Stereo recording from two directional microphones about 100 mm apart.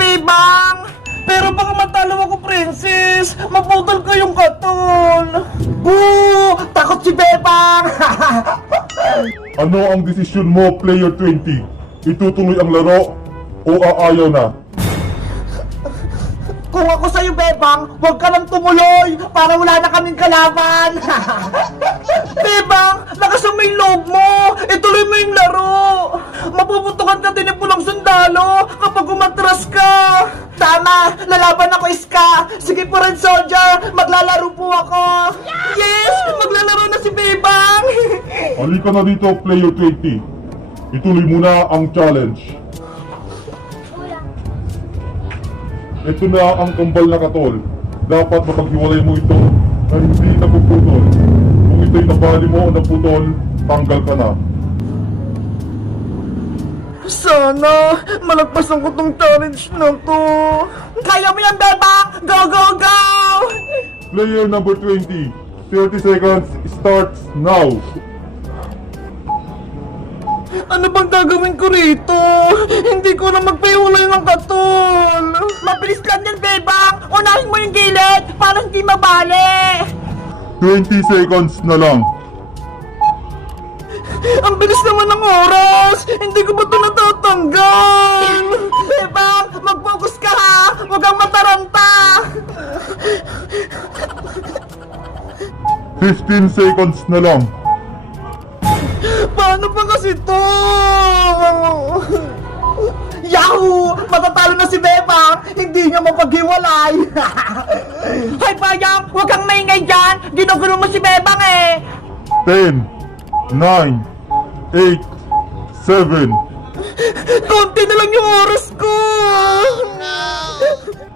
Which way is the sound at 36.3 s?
45° left (ahead or behind).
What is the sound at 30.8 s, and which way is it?
Speech, 35° left (ahead or behind).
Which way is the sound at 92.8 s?
35° left (ahead or behind).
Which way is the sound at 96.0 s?
40° left (ahead or behind).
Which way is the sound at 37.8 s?
25° left (ahead or behind).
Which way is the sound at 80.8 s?
40° left (ahead or behind).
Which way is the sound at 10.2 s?
30° left (ahead or behind).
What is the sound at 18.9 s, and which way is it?
A man's voice, 35° left (ahead or behind).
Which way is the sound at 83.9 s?
40° left (ahead or behind).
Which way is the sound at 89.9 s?
35° left (ahead or behind).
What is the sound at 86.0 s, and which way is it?
Speech, 35° left (ahead or behind).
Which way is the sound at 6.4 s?
30° left (ahead or behind).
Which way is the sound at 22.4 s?
30° left (ahead or behind).